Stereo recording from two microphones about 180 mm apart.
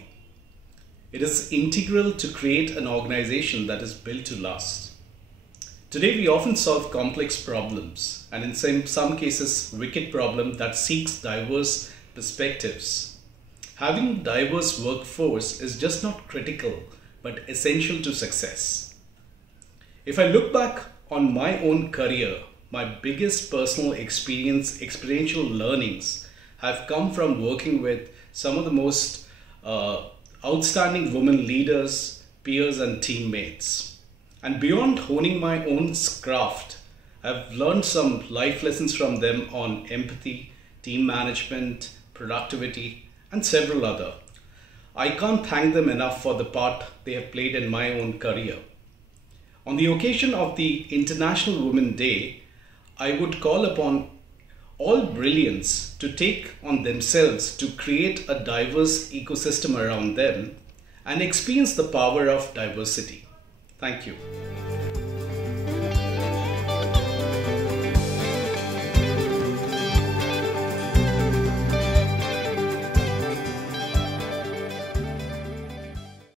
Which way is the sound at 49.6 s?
5° right (ahead or behind).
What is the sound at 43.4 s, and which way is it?
A man's voice, 5° right (ahead or behind).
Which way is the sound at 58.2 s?
5° right (ahead or behind).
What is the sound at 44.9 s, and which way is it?
A man's voice, 5° right (ahead or behind).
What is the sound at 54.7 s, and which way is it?
A man's voice, centre (ahead or behind).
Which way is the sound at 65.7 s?
Centre (ahead or behind).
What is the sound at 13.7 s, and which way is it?
Speech, 5° right (ahead or behind).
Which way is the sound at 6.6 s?
5° right (ahead or behind).